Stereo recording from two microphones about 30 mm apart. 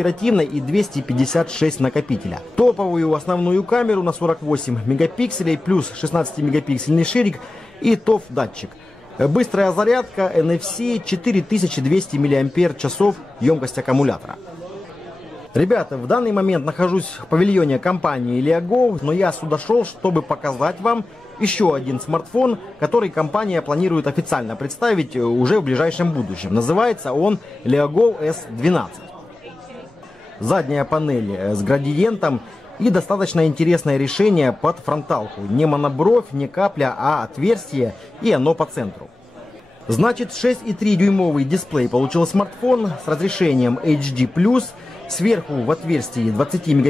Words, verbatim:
оперативной и двести пятьдесят шесть накопителя. Топовую основную камеру на сорок восемь мегапикселей плюс шестнадцатимегапиксельный ширик и тоф-датчик. Быстрая зарядка, эн эф си, четыре тысячи двести миллиампер-часов емкость аккумулятора. Ребята, в данный момент нахожусь в павильоне компании Leogo, но я сюда шел, чтобы показать вам еще один смартфон, который компания планирует официально представить уже в ближайшем будущем. Называется он Leogo эс двенадцать. Задняя панель с градиентом и достаточно интересное решение под фронталку. Не монобровь, не капля, а отверстие, и оно по центру. Значит, шесть и три дюймовый дисплей получил смартфон с разрешением эйч ди плюс. Сверху в отверстии двадцати мегапикселей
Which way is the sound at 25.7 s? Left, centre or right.
Left.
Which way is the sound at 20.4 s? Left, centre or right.
Left.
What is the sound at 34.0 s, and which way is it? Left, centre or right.
Speech, left.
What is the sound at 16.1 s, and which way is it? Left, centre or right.
Speech, left.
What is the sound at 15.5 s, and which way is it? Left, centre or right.
Speech, left.